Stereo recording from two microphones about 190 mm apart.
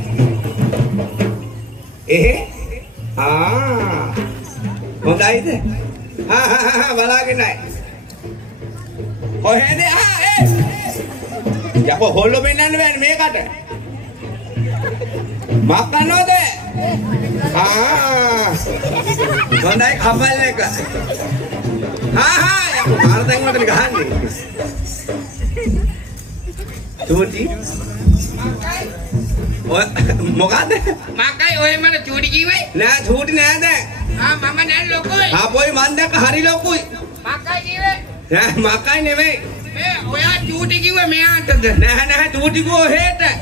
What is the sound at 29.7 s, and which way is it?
A woman's voice, 60° right (ahead or behind).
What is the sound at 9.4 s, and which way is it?
Speech, 45° right (ahead or behind).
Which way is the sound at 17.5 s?
50° right (ahead or behind).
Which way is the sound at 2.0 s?
50° right (ahead or behind).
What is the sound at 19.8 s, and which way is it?
A man's voice, 55° right (ahead or behind).